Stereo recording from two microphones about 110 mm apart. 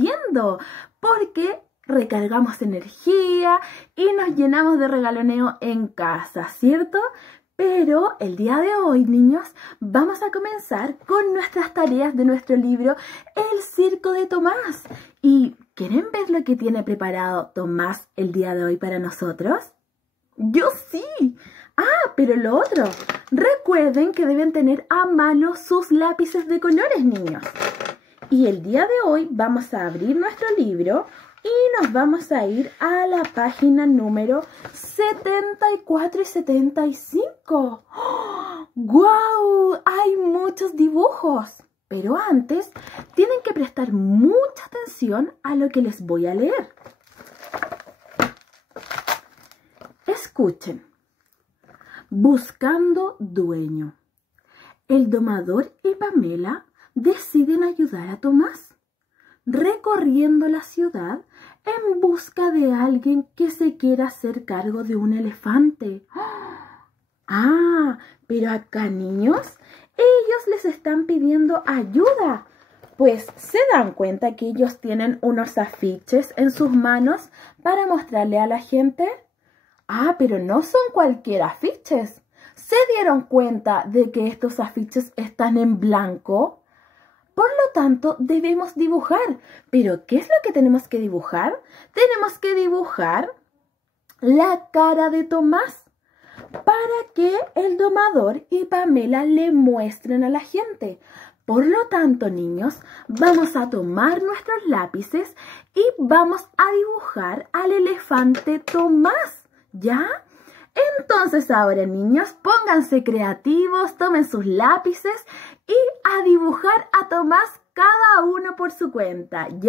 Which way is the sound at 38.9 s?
20° left (ahead or behind).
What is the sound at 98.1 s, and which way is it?
Speech, 20° left (ahead or behind).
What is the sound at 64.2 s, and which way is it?
Speech, 25° left (ahead or behind).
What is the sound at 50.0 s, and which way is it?
Speech, 30° left (ahead or behind).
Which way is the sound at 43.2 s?
20° left (ahead or behind).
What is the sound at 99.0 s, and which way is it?
A woman's voice, 15° right (ahead or behind).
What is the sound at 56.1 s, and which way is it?
Speech, 25° left (ahead or behind).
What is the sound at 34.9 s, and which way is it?
A woman's voice, 25° right (ahead or behind).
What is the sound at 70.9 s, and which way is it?
Speech, 20° left (ahead or behind).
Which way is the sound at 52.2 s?
20° left (ahead or behind).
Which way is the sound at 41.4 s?
20° right (ahead or behind).